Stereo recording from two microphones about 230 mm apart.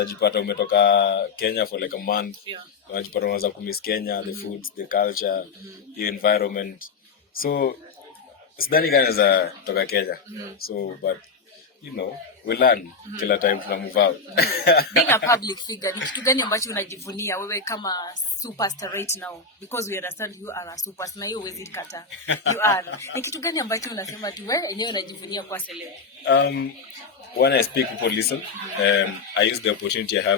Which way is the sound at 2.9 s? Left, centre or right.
Left.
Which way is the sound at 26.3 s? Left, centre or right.
Left.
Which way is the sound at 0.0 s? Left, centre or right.
Left.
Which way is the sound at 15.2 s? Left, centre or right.
Centre.